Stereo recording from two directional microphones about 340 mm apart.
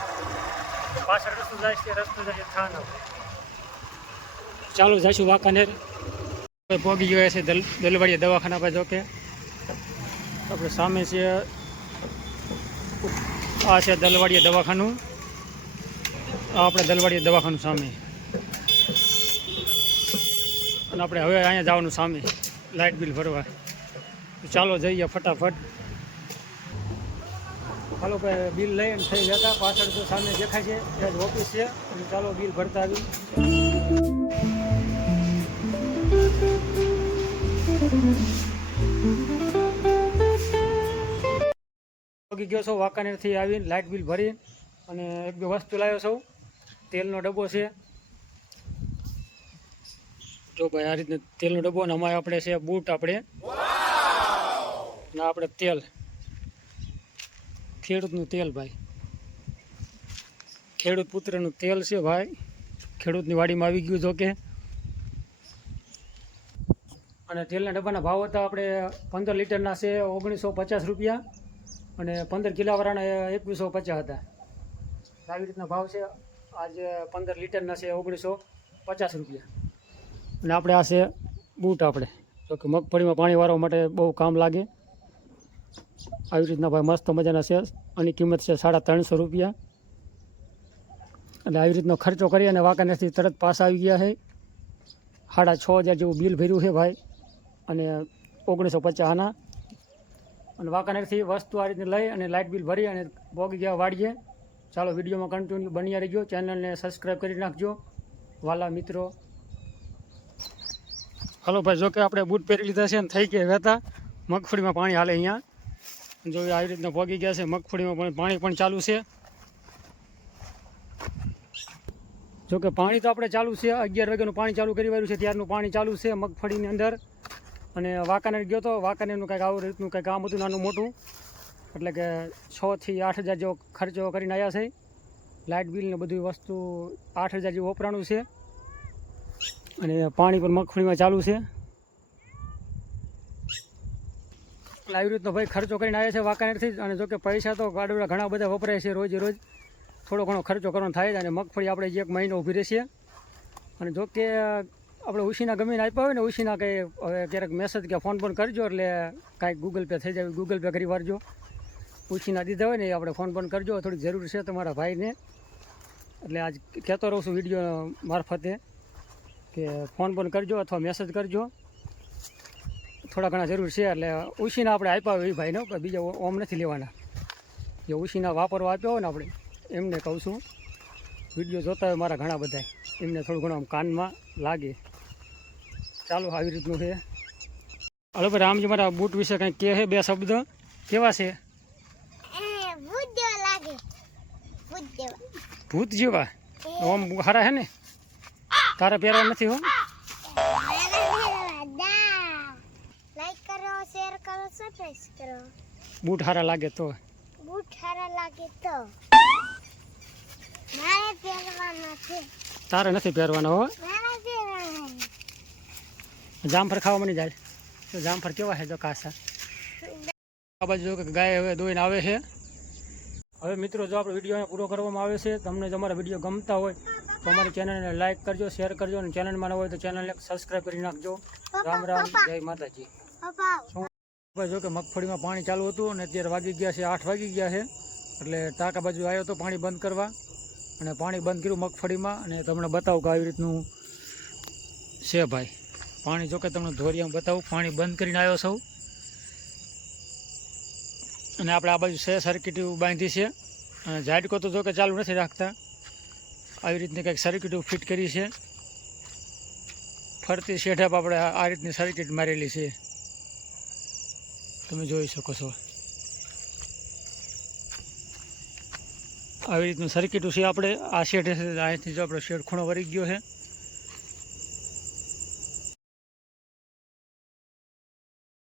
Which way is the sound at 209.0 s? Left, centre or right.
Centre.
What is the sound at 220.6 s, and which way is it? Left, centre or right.
Speech, centre.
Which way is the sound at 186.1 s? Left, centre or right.
Centre.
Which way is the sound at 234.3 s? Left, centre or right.
Centre.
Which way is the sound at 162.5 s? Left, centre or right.
Centre.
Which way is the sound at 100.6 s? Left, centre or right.
Centre.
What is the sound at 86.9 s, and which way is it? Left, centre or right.
Speech, centre.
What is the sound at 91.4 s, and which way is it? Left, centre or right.
Speech, centre.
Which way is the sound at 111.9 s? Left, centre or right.
Centre.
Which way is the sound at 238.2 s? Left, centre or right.
Centre.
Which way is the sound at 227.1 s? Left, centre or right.
Centre.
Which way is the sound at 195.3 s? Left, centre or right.
Centre.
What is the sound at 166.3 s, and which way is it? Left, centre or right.
Speech, centre.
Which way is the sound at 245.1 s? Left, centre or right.
Centre.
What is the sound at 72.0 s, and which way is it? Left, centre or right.
Speech, centre.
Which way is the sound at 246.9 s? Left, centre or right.
Centre.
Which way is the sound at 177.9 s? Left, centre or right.
Centre.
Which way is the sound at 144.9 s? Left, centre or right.
Centre.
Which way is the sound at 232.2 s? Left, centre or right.
Centre.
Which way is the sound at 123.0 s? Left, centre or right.
Centre.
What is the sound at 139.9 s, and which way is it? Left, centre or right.
Speech, centre.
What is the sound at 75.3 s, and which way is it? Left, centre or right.
Speech, centre.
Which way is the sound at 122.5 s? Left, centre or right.
Centre.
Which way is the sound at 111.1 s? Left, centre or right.
Centre.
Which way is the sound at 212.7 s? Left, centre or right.
Centre.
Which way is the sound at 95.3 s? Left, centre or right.
Centre.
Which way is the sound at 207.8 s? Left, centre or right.
Centre.